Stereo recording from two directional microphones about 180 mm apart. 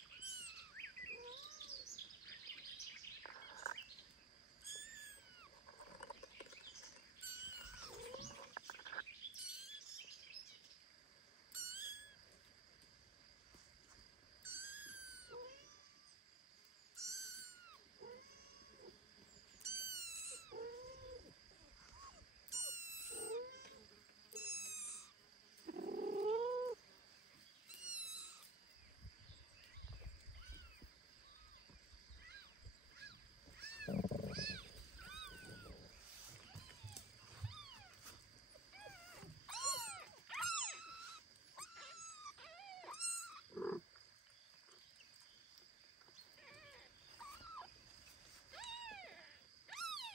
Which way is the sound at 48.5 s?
Centre (ahead or behind).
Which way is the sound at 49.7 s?
Centre (ahead or behind).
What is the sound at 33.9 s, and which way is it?
Wild animals, 35° left (ahead or behind).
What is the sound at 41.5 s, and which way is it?
Dog, centre (ahead or behind).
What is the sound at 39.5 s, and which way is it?
Cat, centre (ahead or behind).